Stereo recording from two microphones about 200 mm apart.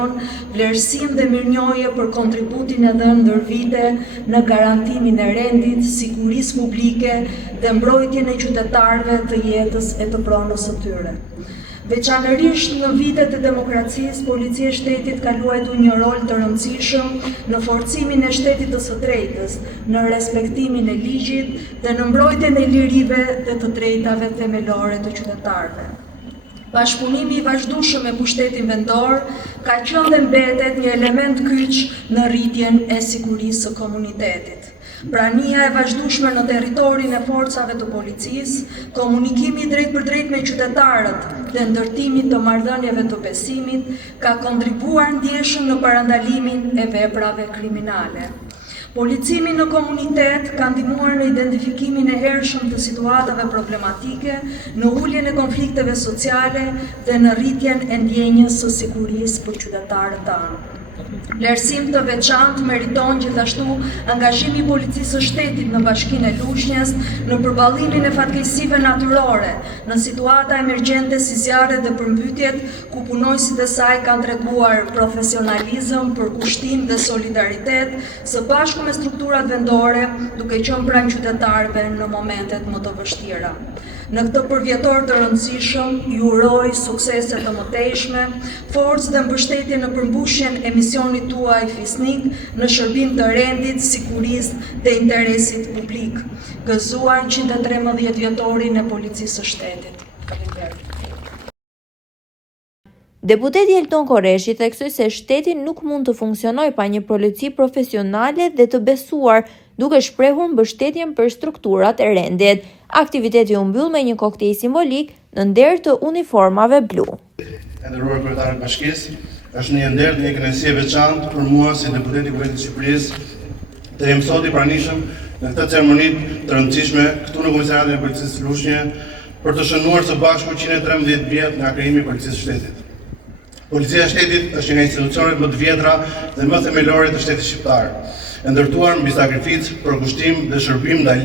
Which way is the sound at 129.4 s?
70° right (ahead or behind).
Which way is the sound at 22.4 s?
75° right (ahead or behind).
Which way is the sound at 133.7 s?
65° right (ahead or behind).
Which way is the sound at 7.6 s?
50° right (ahead or behind).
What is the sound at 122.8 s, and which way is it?
A man's voice, 70° right (ahead or behind).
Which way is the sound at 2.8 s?
45° right (ahead or behind).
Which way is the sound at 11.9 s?
50° right (ahead or behind).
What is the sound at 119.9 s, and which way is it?
A man's voice, 75° right (ahead or behind).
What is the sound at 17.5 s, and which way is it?
A man's voice, 50° right (ahead or behind).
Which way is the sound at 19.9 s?
50° right (ahead or behind).